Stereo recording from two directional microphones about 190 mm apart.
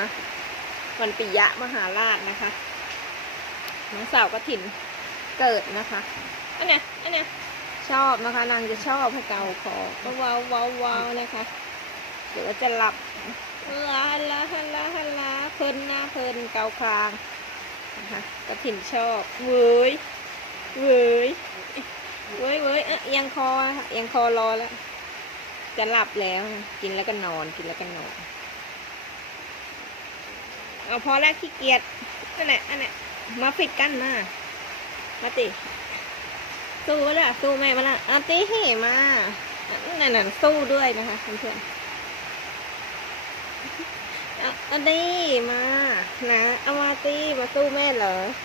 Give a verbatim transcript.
วันปิยะมหาราชนะคะน้องสาวกฐินเกิดนะคะอันเนี้ยอันเนี้ยชอบนะคะนางจะชอบให้เกาคอก็ว้าวว้าวว้าวนะคะเดี๋ยวจะหลับลาลาฮัลลาฮัลลาเพลินหน้าเพลินเกาคางนะคะกฐินชอบเว้ยเว้ยเว้ยเว้ยเอียงคอเอียงคอรอแล้วจะหลับแล้วกินแล้วก็นอนกินแล้วก็นอนเอาพอแล้วขี้เกียจอันไหนอันไหนมาฟิดกันมามาติสู้มาละสู้แม่มาละเอาตีเห่มานั่นน่ะสู้ด้วยนะคะเพื่อนๆเอาดีมานะเอามาตีมาสู้แม่เหรอ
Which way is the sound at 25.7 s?
30° left (ahead or behind).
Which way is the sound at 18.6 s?
35° left (ahead or behind).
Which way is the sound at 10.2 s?
30° left (ahead or behind).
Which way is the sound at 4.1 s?
25° left (ahead or behind).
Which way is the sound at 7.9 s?
20° left (ahead or behind).